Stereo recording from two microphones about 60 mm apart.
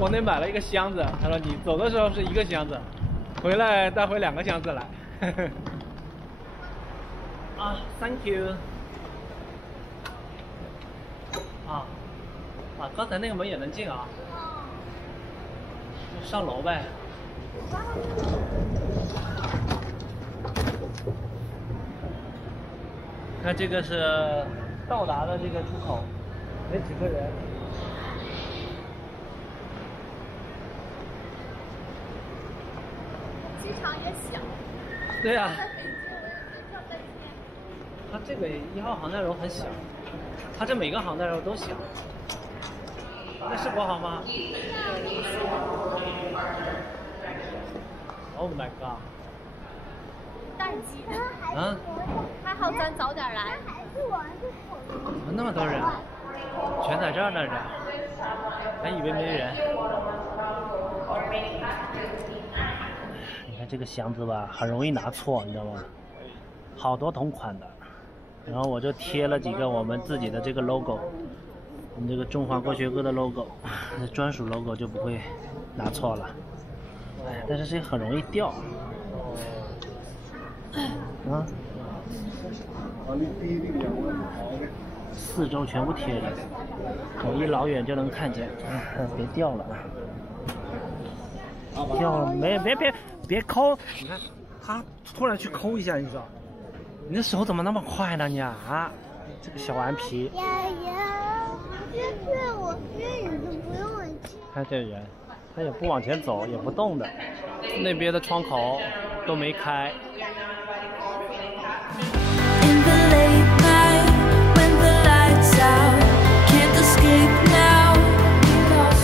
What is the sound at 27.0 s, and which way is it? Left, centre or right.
Speech, centre.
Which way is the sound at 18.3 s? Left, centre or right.
Left.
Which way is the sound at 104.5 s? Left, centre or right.
Centre.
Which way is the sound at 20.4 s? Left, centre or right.
Left.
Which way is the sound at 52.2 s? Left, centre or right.
Left.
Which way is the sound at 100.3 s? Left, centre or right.
Right.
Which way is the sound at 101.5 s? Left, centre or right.
Centre.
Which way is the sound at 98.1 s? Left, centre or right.
Left.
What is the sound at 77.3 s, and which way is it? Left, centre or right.
A man's voice, centre.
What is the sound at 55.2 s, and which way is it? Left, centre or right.
A man's voice, centre.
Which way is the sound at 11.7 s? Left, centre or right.
Centre.